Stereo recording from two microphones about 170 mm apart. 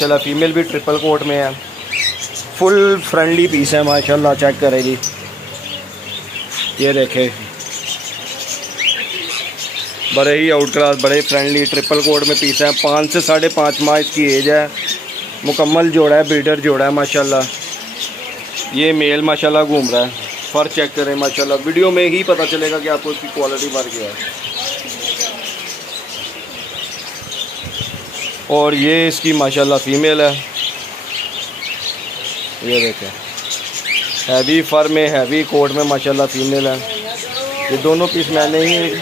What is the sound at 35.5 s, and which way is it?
Speech, 10° left (ahead or behind).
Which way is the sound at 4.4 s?
15° right (ahead or behind).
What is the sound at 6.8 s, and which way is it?
Speech, 35° right (ahead or behind).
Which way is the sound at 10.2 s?
Centre (ahead or behind).